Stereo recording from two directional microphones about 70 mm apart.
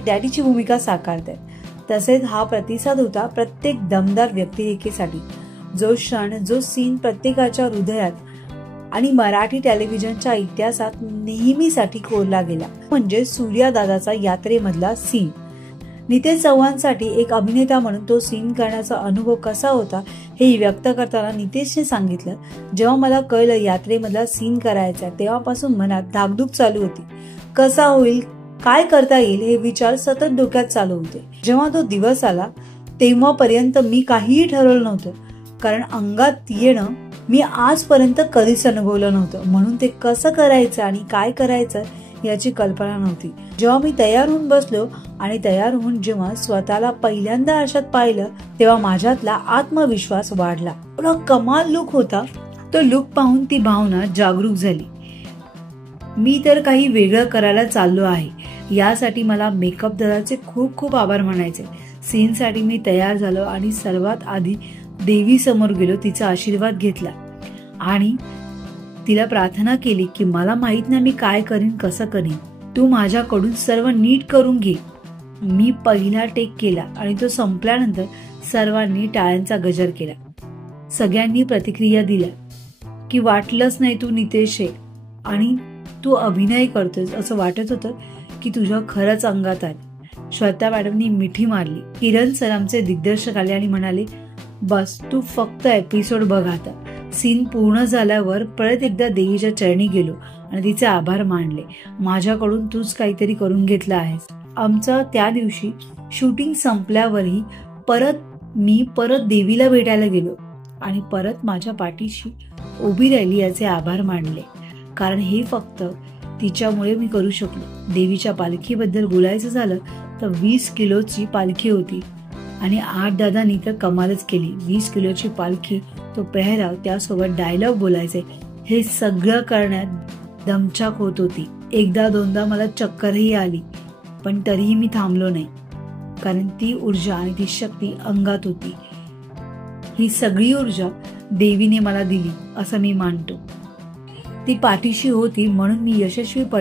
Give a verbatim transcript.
डॅडीची भूमिका साकारतायत। तसेच हा प्रतिसाद होता प्रत्येक दमदार व्यक्तिरेखेसाठी। जो क्षण, जो सीन प्रत्येकाच्या हृदयात आणि मराठी टेलिव्हिजनच्या इतिहासात नेहमीसाठी कोरला गेला म्हणजे सूर्यादादाचा यात्रेमधला सीन। नितेश चव्हाणसाठी एक अभिनेता म्हणून तो सीन करण्याचा अनुभव कसा होता हे व्यक्त करताना नितेशने सांगितलं, जेव्हा मला कळलं यात्रेमधला सीन करायचा तेव्हापासून मनात धाकधूक चालू होती। कसा होईल, काय करता येईल हे विचार सतत डोक्यात चालू होते। जेव्हा तो दिवस आला तेव्हापर्यंत मी काहीही ठरवलं नव्हतं, कारण अंगात येणं मी आजपर्यंत कधीच अनुभवलं नव्हतं, म्हणून ते कसं करायचं आणि काय करायचं याची कल्पना नव्हती। जेव्हा मी तयार होऊन बसलो आणि तयार होऊन जेव्हा स्वतःला पहिल्यांदा आरशात पाहिलं तेव्हा माझ्यातला आत्मविश्वास वाढला। एवढा कमाल लुक होता, तो लुक पाहून ती भावना जागरूक झाली। मी तर काही वेगळं करायला चाललो आहे। यासाठी मला मेकअप दादाचे खूप खूप आभार म्हणायचे। सीनसाठी मी तयार झालो आणि सर्वात आधी देवी समोर गेलो, तिचा आशीर्वाद घेतला आणि तिला प्रार्थना केली की मला माहित नाही मी काय करीन, कसं करीन, तू माझ्याकडून सर्व नीट करून घे। मी पहिला टेक केला आणि तो संपल्यानंतर सर्वांनी टाळ्यांचा गजर केला। सगळ्यांनी प्रतिक्रिया दिल्या की वाटलंच नाही तू नितेश आहे आणि तू अभिनय करतोस, असं वाटत होतं की तुझ्या खरंच अंगात आहे। श्वेता मॅडमनी मिठी मारली। किरण सर आमचे दिग्दर्शक आले आणि म्हणाले, बस तू फक्त एपिसोड बघ आता। सीन पूर्ण झाल्यावर परत एकदा देवीच्या चरणी गेलो आणि तिचे आभार मानले। माझ्याकडून तूच काहीतरी करून घेतलं आहेस। आमचं त्या दिवशी शूटिंग संपल्यावरही परत मी परत देवीला भेटायला गेलो आणि परत माझ्या पाठीशी उभी राहिली याचे आभार मानले, कारण हे फक्त तिच्यामुळे मी करू शकलो। देवीच्या पालखीबद्दल बोलायचं झालं तर वीस किलोची पालखी होती आणि आठ दादांनी तर कमालच केली। वीस किलोची पालखी, तो पेहराव, त्यासोबत डायलॉग बोलायचे, हे सगळं करण्यात दमछाक होत होती। एकदा दोनदा मला चक्करही आली, पण तरीही मी थांबलो नाही, कारण ती ऊर्जा आणि ती शक्ती अंगात होती। ही सगळी ऊर्जा देवीने मला दिली असं मी मानतो। ती पाठीशी होती म्हणून मी यशस्वी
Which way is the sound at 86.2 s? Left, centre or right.
Left.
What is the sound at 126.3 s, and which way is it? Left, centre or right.
Speech, left.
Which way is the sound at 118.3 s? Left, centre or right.
Left.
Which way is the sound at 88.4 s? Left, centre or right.
Left.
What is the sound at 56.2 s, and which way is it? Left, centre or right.
A woman's voice, left.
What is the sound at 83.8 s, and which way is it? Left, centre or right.
Speech, left.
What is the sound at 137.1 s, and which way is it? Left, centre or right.
Speech, left.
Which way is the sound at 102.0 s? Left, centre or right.
Left.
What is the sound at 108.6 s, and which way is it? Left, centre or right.
Speech, left.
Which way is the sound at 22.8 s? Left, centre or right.
Left.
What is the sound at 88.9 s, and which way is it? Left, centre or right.
Speech, left.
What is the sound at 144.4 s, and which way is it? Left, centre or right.
Speech, left.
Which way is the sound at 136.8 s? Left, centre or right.
Left.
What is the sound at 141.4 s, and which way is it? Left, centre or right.
Speech, left.